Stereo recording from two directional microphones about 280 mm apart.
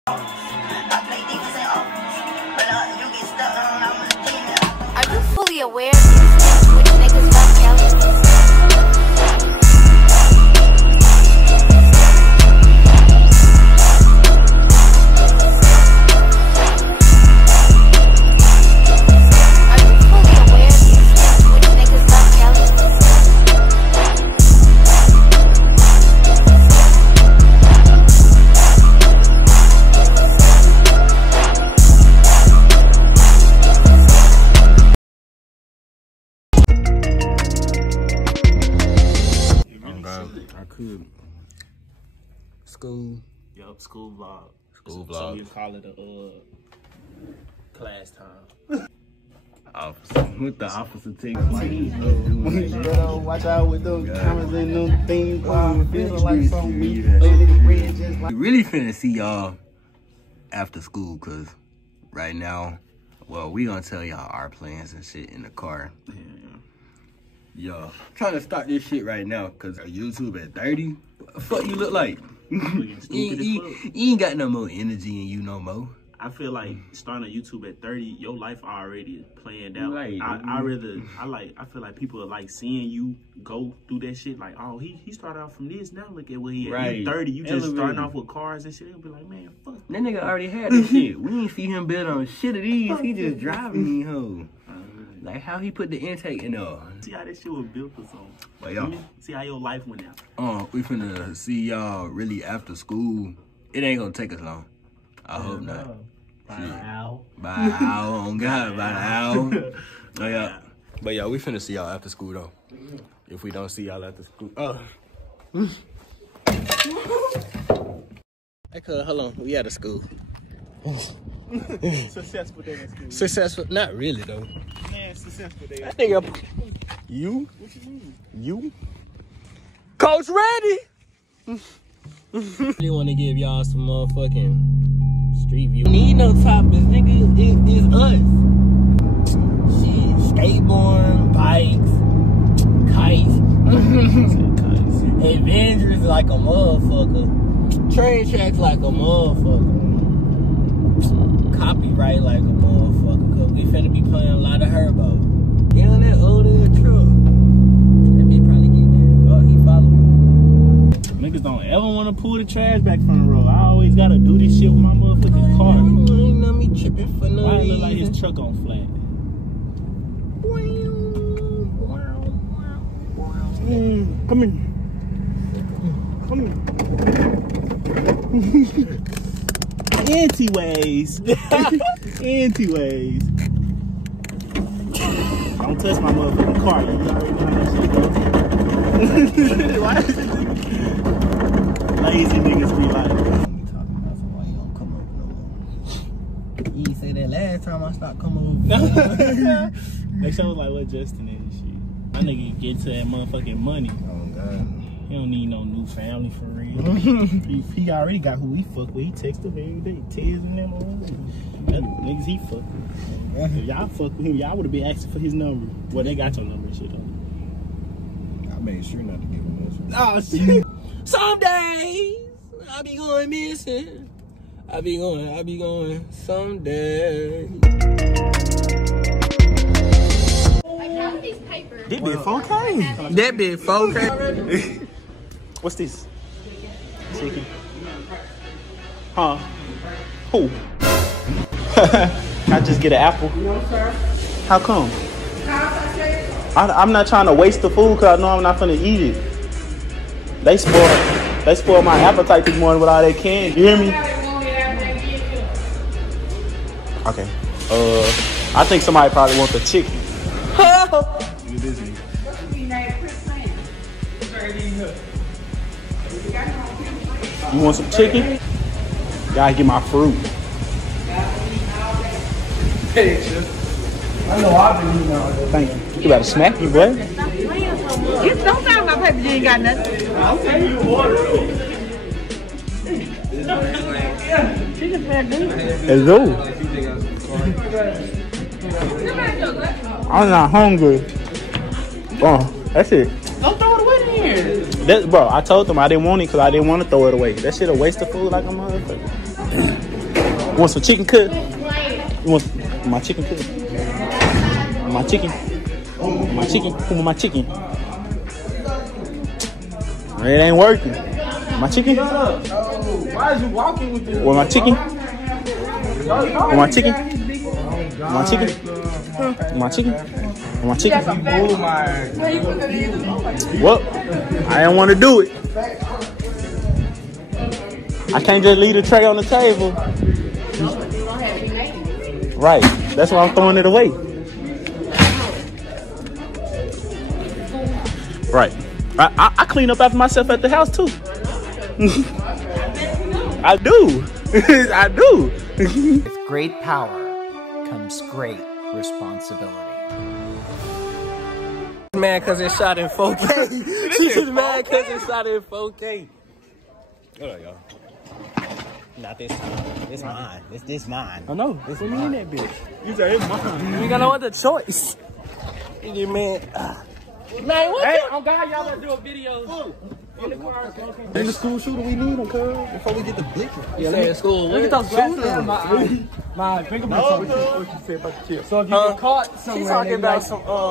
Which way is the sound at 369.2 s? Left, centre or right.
Right.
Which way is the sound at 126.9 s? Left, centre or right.
Centre.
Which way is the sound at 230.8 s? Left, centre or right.
Centre.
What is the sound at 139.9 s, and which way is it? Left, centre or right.
Vehicle, centre.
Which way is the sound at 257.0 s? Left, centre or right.
Centre.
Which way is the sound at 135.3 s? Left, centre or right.
Centre.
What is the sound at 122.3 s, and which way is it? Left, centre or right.
Speech, centre.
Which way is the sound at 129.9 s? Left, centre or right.
Centre.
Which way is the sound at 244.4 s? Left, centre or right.
Centre.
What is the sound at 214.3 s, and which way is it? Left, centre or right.
Speech, right.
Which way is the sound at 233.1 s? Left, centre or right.
Centre.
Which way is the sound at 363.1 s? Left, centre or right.
Centre.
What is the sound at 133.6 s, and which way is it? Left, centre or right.
Speech, centre.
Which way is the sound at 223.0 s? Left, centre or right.
Centre.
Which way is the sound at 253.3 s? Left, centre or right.
Centre.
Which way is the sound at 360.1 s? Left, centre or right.
Centre.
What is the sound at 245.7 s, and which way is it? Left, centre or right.
A man's voice, centre.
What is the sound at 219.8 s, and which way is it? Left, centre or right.
Speech, centre.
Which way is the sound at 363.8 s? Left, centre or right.
Centre.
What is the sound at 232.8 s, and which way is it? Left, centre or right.
Speech, centre.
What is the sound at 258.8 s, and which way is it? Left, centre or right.
Speech, centre.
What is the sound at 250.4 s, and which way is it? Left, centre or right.
Speech, centre.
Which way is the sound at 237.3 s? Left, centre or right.
Centre.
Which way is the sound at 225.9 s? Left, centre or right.
Centre.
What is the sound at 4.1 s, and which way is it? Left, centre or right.
Music, centre.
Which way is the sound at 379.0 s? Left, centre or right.
Centre.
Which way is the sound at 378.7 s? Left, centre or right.
Centre.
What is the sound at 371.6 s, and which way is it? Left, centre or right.
Speech, centre.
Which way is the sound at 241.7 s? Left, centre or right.
Centre.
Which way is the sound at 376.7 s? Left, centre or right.
Right.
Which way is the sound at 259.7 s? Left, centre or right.
Centre.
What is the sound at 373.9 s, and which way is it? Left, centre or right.
Speech, centre.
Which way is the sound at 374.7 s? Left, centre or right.
Centre.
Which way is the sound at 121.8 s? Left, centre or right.
Right.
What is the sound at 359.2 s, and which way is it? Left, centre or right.
Speech, right.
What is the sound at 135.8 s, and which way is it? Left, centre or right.
Speech, centre.